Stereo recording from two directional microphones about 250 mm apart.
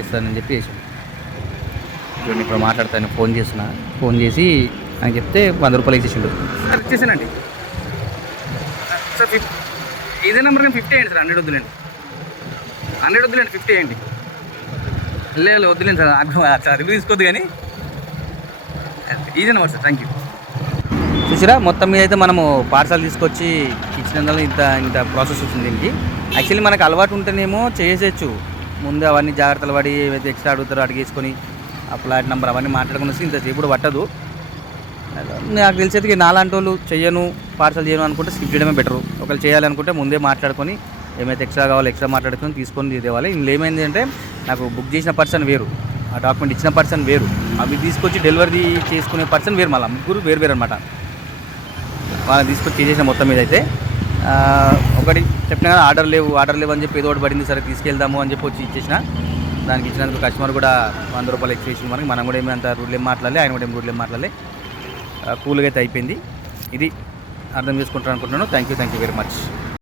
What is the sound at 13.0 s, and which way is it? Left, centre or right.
A man's voice, left.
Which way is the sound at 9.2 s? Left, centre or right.
Left.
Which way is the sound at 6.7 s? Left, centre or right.
Left.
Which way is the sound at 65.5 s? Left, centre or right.
Centre.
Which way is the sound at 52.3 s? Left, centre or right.
Centre.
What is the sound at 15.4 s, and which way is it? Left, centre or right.
A man's voice, left.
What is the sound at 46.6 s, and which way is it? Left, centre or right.
Speech, centre.